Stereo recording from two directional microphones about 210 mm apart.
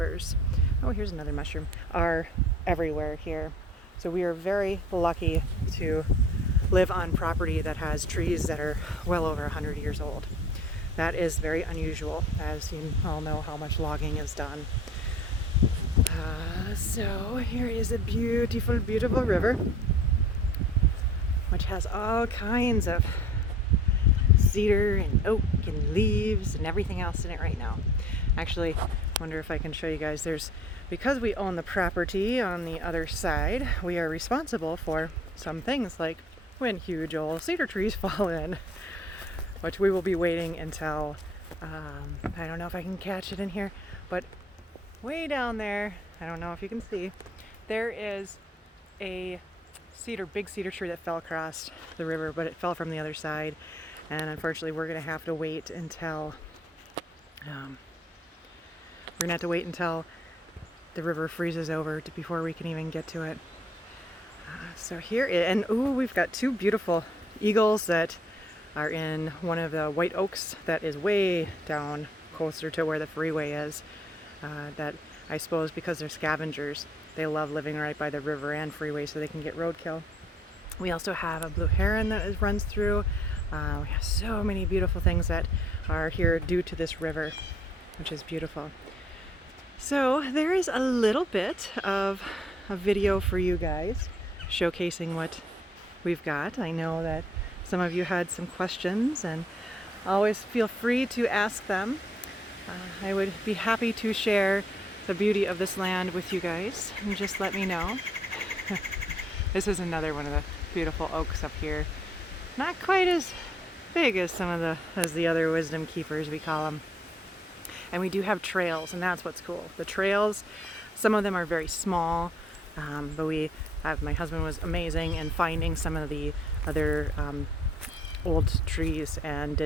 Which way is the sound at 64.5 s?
Centre (ahead or behind).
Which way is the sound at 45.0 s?
5° left (ahead or behind).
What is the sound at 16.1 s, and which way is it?
Speech, 5° left (ahead or behind).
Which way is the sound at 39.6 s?
10° left (ahead or behind).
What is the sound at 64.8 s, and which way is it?
Speech, 5° left (ahead or behind).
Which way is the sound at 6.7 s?
5° left (ahead or behind).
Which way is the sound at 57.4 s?
10° left (ahead or behind).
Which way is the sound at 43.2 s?
5° left (ahead or behind).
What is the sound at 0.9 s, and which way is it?
Speech, 5° left (ahead or behind).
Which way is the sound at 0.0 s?
Centre (ahead or behind).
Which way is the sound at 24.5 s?
5° left (ahead or behind).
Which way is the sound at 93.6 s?
15° left (ahead or behind).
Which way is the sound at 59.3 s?
10° left (ahead or behind).